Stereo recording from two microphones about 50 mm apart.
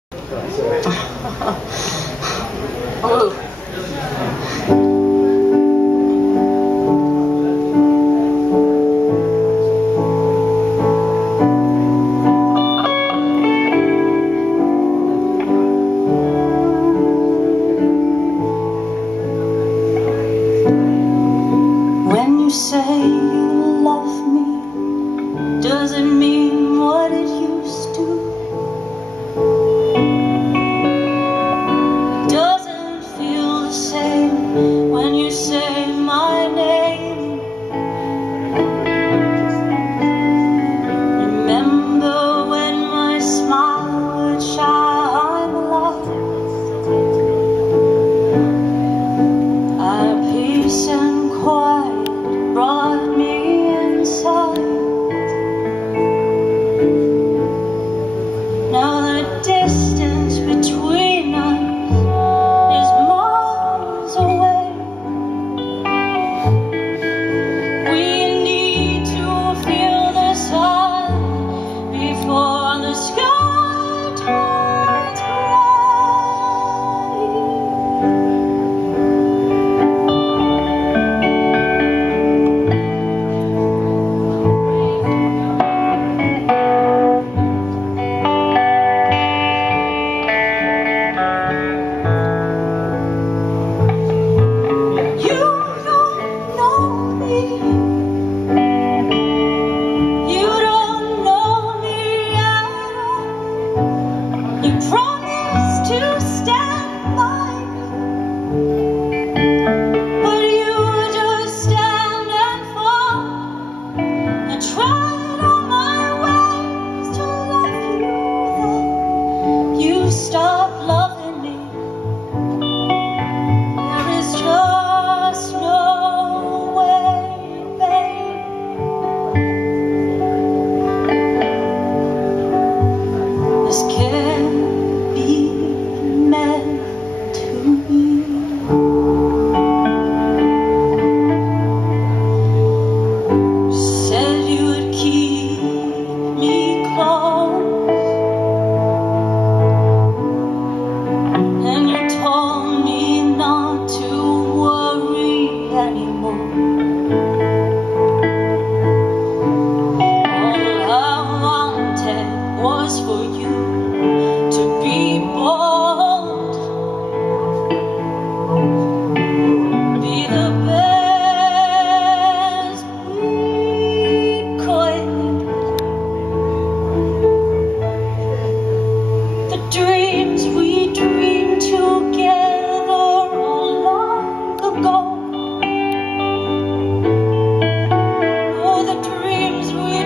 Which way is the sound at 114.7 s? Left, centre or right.
Centre.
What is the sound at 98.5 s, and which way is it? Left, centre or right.
Music, centre.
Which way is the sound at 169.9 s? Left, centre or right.
Centre.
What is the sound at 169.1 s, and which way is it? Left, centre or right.
Music, centre.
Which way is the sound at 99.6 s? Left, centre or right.
Left.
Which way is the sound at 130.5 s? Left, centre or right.
Centre.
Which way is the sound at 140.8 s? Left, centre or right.
Centre.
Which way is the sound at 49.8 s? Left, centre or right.
Centre.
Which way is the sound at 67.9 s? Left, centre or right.
Left.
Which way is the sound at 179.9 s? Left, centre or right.
Centre.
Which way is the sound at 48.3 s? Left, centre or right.
Centre.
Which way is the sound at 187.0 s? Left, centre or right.
Centre.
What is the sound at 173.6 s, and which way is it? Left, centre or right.
Music, centre.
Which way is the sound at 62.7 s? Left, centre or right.
Left.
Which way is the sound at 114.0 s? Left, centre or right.
Centre.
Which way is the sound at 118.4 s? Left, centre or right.
Centre.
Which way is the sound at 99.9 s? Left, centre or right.
Centre.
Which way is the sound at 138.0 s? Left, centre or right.
Left.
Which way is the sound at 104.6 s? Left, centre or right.
Centre.